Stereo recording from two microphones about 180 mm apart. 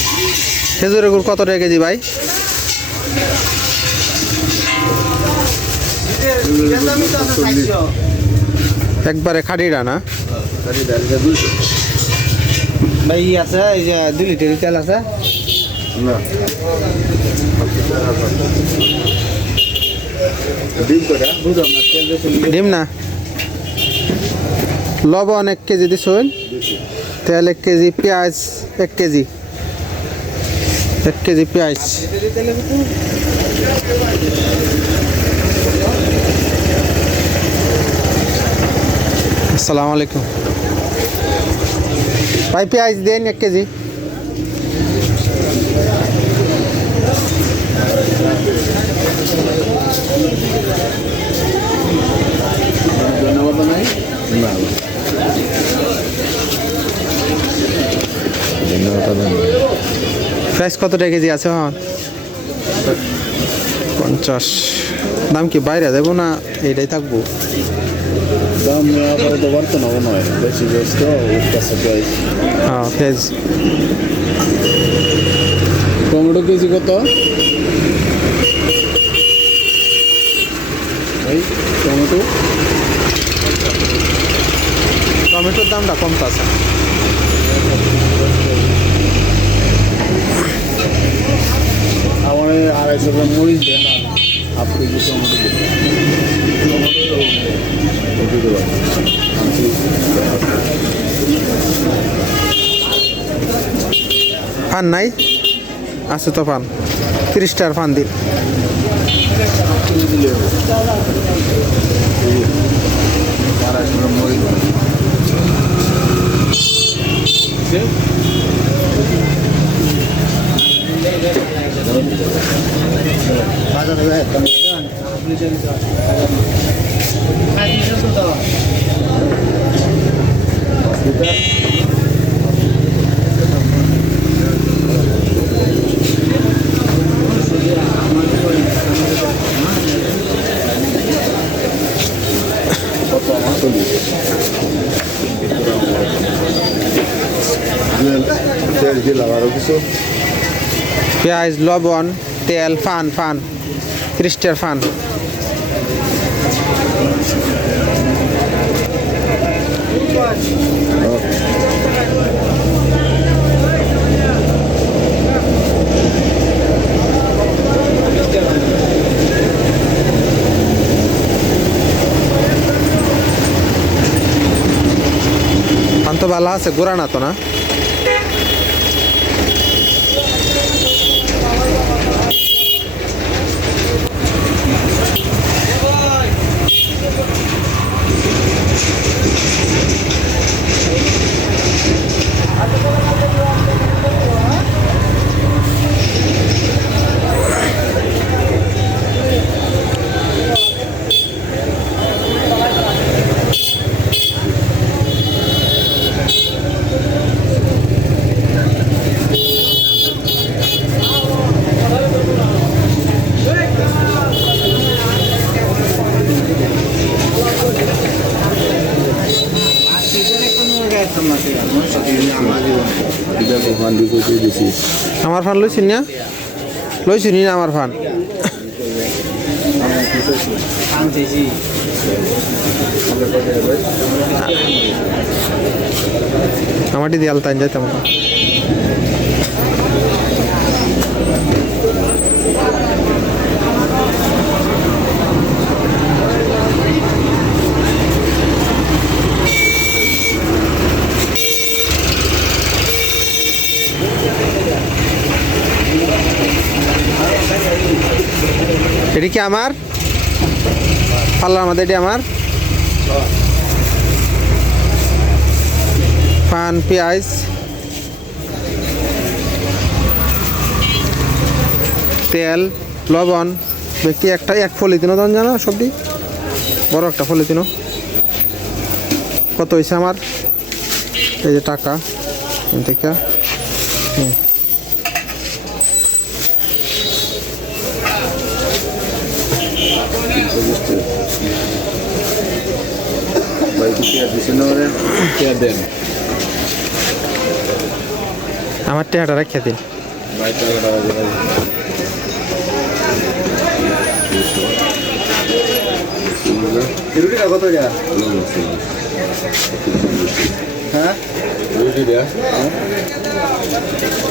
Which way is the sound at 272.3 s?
5° right (ahead or behind).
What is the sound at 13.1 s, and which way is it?
Speech, 30° right (ahead or behind).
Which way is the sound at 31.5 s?
10° left (ahead or behind).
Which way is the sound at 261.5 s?
Centre (ahead or behind).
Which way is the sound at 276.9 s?
5° left (ahead or behind).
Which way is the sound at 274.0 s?
15° right (ahead or behind).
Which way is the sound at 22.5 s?
10° right (ahead or behind).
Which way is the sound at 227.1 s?
5° left (ahead or behind).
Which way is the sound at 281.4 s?
20° right (ahead or behind).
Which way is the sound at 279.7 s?
15° right (ahead or behind).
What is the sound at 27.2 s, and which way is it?
Speech, 20° right (ahead or behind).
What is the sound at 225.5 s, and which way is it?
Speech, 5° right (ahead or behind).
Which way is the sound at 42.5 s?
20° right (ahead or behind).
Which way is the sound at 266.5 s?
Centre (ahead or behind).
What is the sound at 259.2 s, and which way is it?
Speech, 5° right (ahead or behind).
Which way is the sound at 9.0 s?
5° right (ahead or behind).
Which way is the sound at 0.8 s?
5° right (ahead or behind).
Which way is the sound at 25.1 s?
25° right (ahead or behind).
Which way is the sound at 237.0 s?
5° right (ahead or behind).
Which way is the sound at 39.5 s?
Centre (ahead or behind).